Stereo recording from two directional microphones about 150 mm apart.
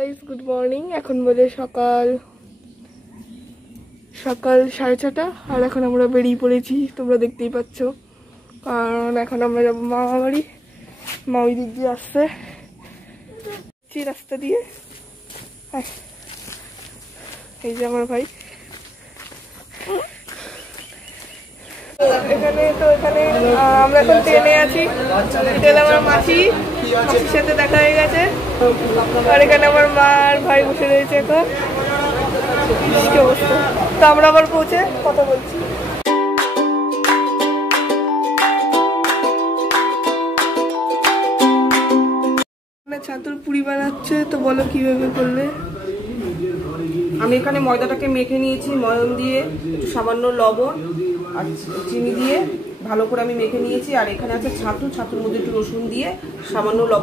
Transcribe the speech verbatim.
good morning एखन बजे सकाल सकाल साढ़े छटा और एखन आमरा बेरिये पड़ेছি তোমরা দেখতেই পাচ্ছ কারণ এখন আমরা যাব মামা বাড়ি মা ওই দিক দিয়ে আসছে রাস্তা দিয়ে এই যে আমার ভাই এখানে তো এখানে আমরা এখন ট্রেনে আছি এটা আমার মাসি মাসির সাথে দেখা হয়ে গেছে আর এখানে আমার মা আর ভাই বসে রয়েছে এখন কি অবস্থা তো আমরা আবার পৌঁছে কথা বলছি ছাতুর পুরি বানাচ্ছে তো বলো কিভাবে করলে আমি এখানে ময়দাটাকে মেখে নিয়েছি ময়ম দিয়ে সামান্য লবণ আর চিনি দিয়ে ভালো করে আমি মেখে নিয়েছি আর এখানে আছে ছাতু ছাতুর মধ্যে একটু রসুন দিয়ে সামান্য লবণ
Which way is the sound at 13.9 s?
10° left (ahead or behind).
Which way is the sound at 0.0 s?
10° left (ahead or behind).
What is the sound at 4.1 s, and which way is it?
Speech, 5° left (ahead or behind).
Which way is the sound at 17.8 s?
Centre (ahead or behind).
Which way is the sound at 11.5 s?
20° left (ahead or behind).